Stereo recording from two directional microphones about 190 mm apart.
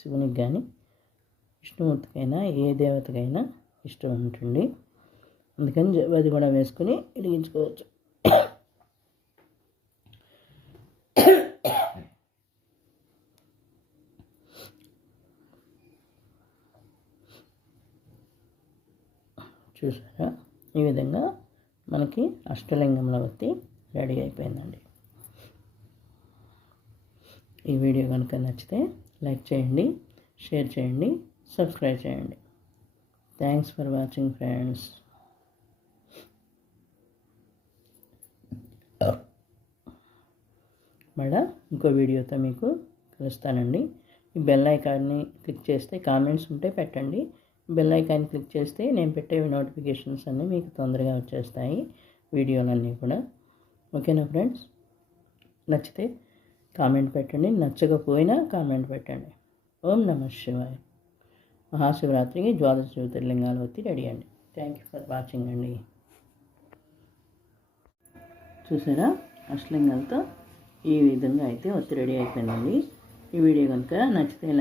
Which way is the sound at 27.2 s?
35° left (ahead or behind).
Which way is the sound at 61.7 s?
35° left (ahead or behind).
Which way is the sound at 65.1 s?
45° left (ahead or behind).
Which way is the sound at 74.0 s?
Centre (ahead or behind).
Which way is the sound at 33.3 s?
40° left (ahead or behind).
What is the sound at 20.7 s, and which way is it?
Speech, 35° left (ahead or behind).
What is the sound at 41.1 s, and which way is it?
Speech, 40° left (ahead or behind).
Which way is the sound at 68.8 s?
5° left (ahead or behind).